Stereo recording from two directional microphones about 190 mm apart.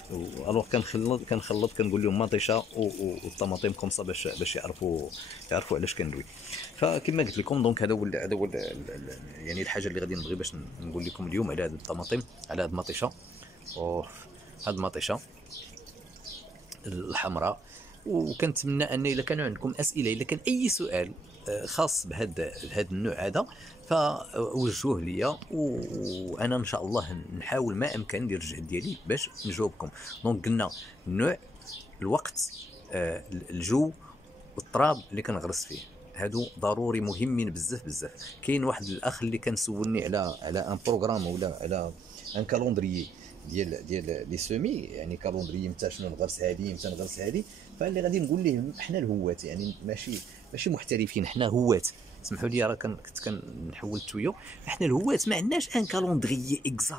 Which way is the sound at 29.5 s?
5° left (ahead or behind).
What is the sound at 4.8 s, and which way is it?
Speech, 15° left (ahead or behind).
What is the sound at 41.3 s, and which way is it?
Speech, 30° right (ahead or behind).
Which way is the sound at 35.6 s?
15° left (ahead or behind).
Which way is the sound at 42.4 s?
45° right (ahead or behind).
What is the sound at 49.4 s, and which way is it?
Speech, 55° right (ahead or behind).